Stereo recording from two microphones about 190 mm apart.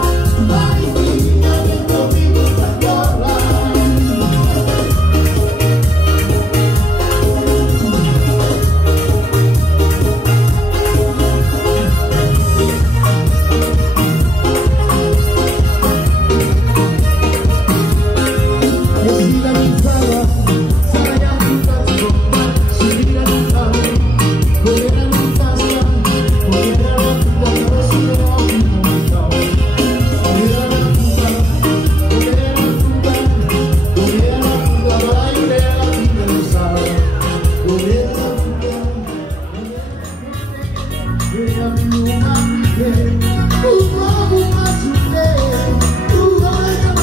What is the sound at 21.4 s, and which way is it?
Music, 65° left (ahead or behind).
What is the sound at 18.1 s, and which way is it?
Music, 70° left (ahead or behind).